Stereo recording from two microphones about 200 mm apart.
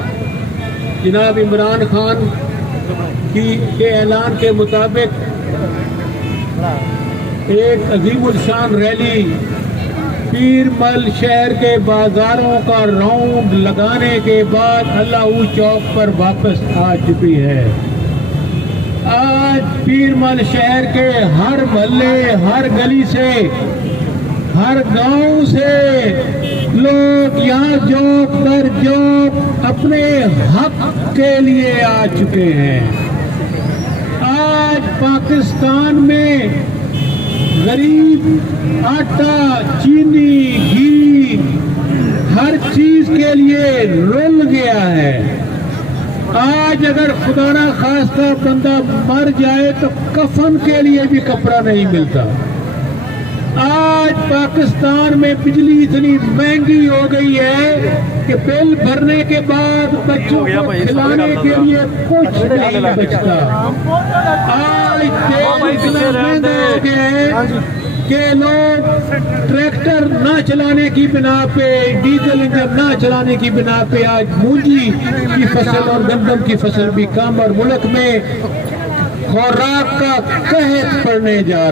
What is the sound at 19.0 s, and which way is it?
Vehicle, 55° right (ahead or behind).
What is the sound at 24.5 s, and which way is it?
A man's voice, 60° right (ahead or behind).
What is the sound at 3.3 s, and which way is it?
Speech, 55° right (ahead or behind).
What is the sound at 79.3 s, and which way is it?
A man's voice, 60° right (ahead or behind).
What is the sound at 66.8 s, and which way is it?
A man's voice, 55° right (ahead or behind).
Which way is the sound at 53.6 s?
55° right (ahead or behind).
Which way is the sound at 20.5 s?
60° right (ahead or behind).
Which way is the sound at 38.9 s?
60° right (ahead or behind).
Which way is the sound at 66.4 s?
5° right (ahead or behind).